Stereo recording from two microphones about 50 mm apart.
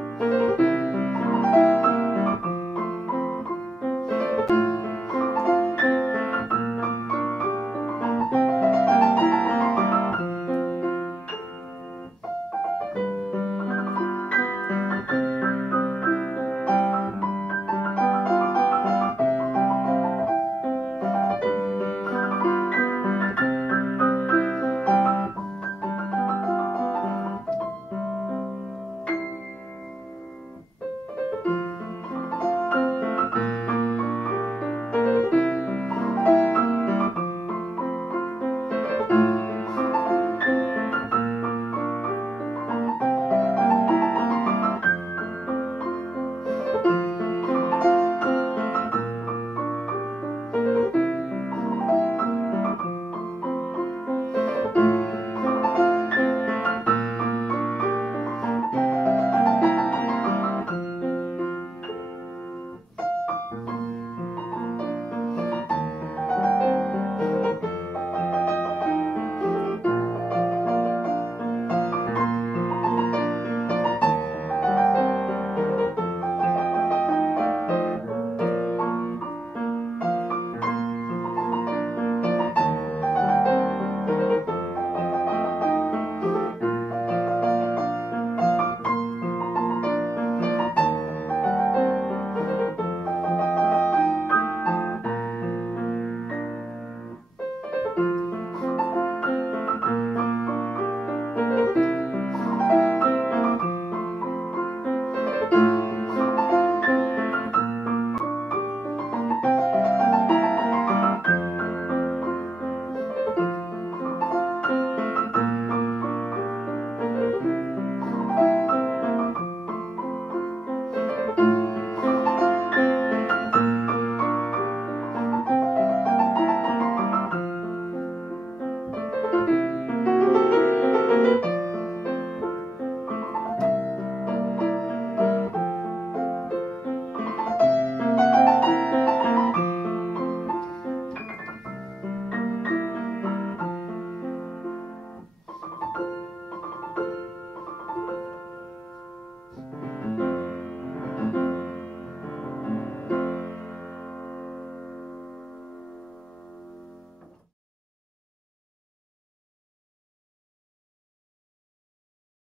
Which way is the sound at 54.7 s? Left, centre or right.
Left.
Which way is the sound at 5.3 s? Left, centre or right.
Left.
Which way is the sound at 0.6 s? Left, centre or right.
Left.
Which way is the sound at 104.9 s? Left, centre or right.
Left.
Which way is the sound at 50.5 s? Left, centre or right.
Left.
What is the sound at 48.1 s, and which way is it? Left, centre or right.
Music, left.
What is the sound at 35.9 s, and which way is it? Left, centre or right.
Music, centre.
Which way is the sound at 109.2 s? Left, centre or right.
Left.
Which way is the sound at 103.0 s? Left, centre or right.
Left.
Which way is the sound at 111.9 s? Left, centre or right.
Centre.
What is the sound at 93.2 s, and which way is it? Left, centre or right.
Music, left.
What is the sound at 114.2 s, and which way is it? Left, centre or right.
Music, left.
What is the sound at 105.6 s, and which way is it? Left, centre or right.
Music, left.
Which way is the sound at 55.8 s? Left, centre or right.
Centre.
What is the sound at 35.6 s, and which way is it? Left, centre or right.
Music, left.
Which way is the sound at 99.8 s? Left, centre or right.
Left.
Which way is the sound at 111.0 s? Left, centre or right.
Left.